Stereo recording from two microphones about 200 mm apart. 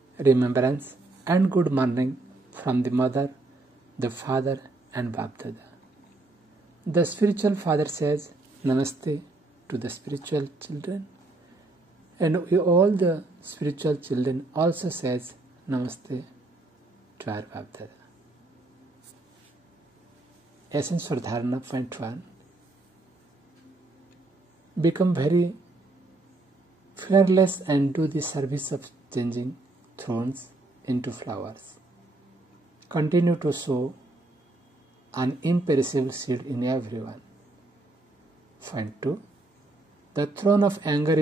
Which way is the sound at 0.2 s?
10° right (ahead or behind).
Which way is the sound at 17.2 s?
15° right (ahead or behind).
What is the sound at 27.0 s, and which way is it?
Speech, 15° right (ahead or behind).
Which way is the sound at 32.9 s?
20° right (ahead or behind).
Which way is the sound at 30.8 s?
15° right (ahead or behind).